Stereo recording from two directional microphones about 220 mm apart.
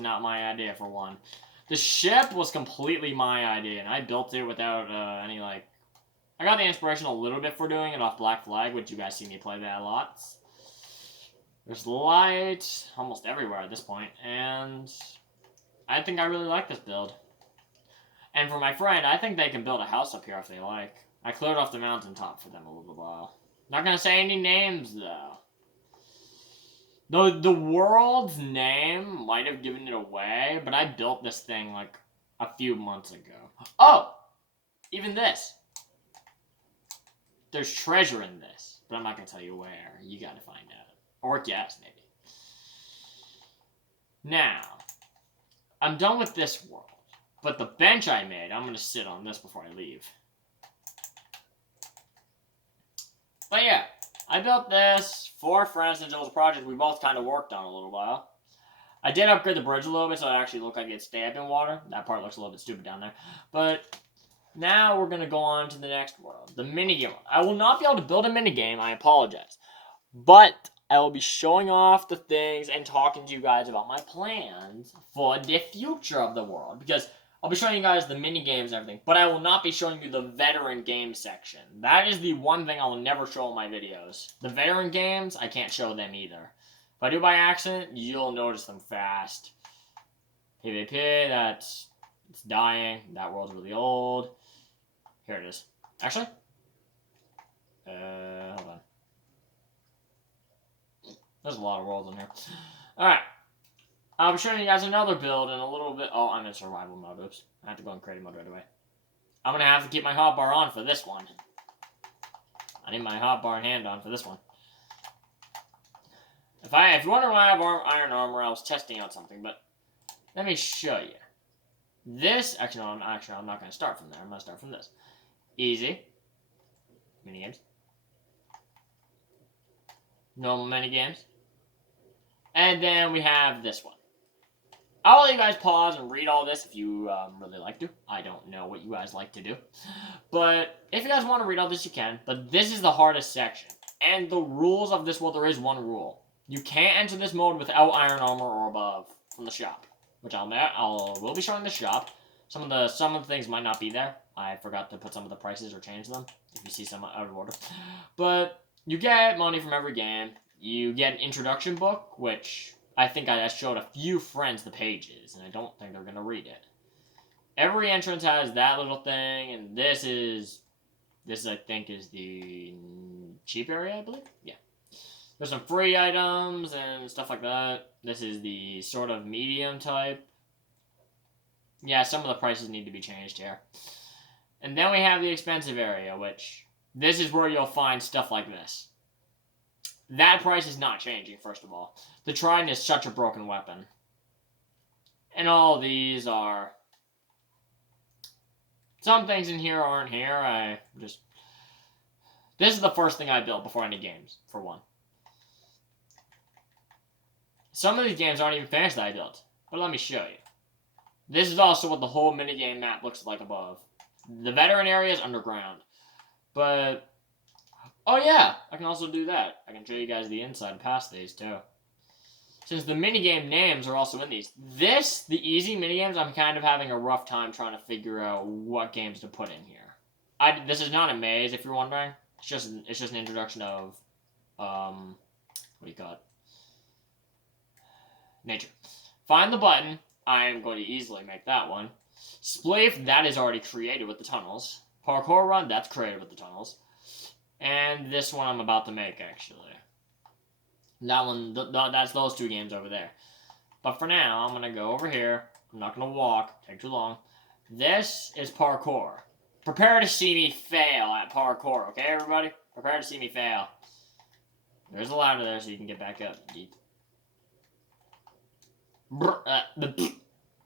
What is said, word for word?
Not my idea, for one. The ship was completely my idea, and I built it without uh, any, like... I got the inspiration a little bit for doing it off Black Flag, which you guys see me play that a lot. There's light almost everywhere at this point, and I think I really like this build. And for my friend, I think they can build a house up here if they like. I cleared off the mountaintop for them a little while. Not gonna say any names, though. The, the world's name might have given it away, but I built this thing, like, a few months ago. Oh! Even this. There's treasure in this, but I'm not gonna tell you where. You gotta find out. Or guess, maybe. Now, I'm done with this world. But the bench I made, I'm gonna sit on this before I leave. But yeah, I built this for friends since it was a project we both kind of worked on a little while. I did upgrade the bridge a little bit so it actually looked like it stabbed in water. That part looks a little bit stupid down there. But now we're going to go on to the next world, the minigame. I will not be able to build a minigame, I apologize. But I will be showing off the things and talking to you guys about my plans for the future of the world. Because I'll be showing you guys the mini-games and everything, but I will not be showing you the veteran game section. That is the one thing I will never show in my videos. The veteran games, I can't show them either. If I do by accident, you'll notice them fast. PvP, that's it's dying. That world's really old. Here it is. Actually, uh, hold on. There's a lot of worlds in here. Alright. I'll be showing you guys another build in a little bit. Oh, I'm in survival mode. Oops. I have to go in creative mode right away. I'm going to have to keep my hotbar on for this one. I need my hotbar and hand on for this one. If I, if you wonder why I have arm, iron armor, I was testing out something, but let me show you. This, actually, no, I'm, actually, I'm not going to start from there. I'm going to start from this. Easy. Minigames. Normal minigames. And then we have this one. I'll let you guys pause and read all this if you um, really like to. I don't know what you guys like to do. But if you guys want to read all this, you can. But this is the hardest section. And the rules of this world, there is one rule. You can't enter this mode without iron armor or above from the shop. Which I'll, I'll will be showing the shop. Some of the some of the things might not be there. I forgot to put some of the prices or change them. If you see some out of order. But you get money from every game. You get an introduction book, which I think I showed a few friends the pages, and I don't think they're going to read it. Every entrance has that little thing, and this is, this I think is the cheap area, I believe? Yeah. There's some free items and stuff like that. This is the sort of medium type. Yeah, some of the prices need to be changed here. And then we have the expensive area, which, this is where you'll find stuff like this. That price is not changing, first of all. The Trident is such a broken weapon. And all these are... Some things in here aren't here. I just... This is the first thing I built before any games, for one. Some of these games aren't even finished that I built. But let me show you. This is also what the whole minigame map looks like above. The veteran area is underground. But... Oh yeah, I can also do that. I can show you guys the inside past these too. Since the minigame names are also in these. This, the easy minigames, I'm kind of having a rough time trying to figure out what games to put in here. I, this is not a maze, if you're wondering. It's just it's just an introduction of, um, what do you call it? Nature. Find the button. I am going to easily make that one. Spleef, that is already created with the tunnels. Parkour run, that's created with the tunnels. And this one I'm about to make, actually. That one, th th that's those two games over there. But for now, I'm going to go over here. I'm not going to walk. Take too long. This is parkour. Prepare to see me fail at parkour, okay, everybody? Prepare to see me fail. There's a ladder there so you can get back up. Brr, uh, the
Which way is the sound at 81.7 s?
25° left (ahead or behind).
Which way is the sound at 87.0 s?
20° left (ahead or behind).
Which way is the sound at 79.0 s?
25° left (ahead or behind).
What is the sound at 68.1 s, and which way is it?
Speech, 40° left (ahead or behind).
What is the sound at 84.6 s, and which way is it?
Speech, 30° left (ahead or behind).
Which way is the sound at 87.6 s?
35° left (ahead or behind).